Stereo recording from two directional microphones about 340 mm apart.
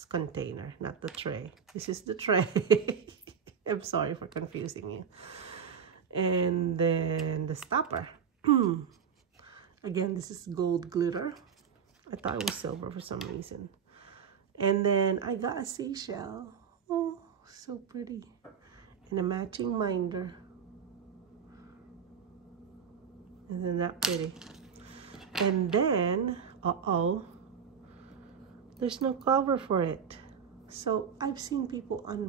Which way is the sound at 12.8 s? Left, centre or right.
Centre.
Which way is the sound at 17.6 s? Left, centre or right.
Centre.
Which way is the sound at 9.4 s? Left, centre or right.
Centre.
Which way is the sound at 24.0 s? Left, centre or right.
Centre.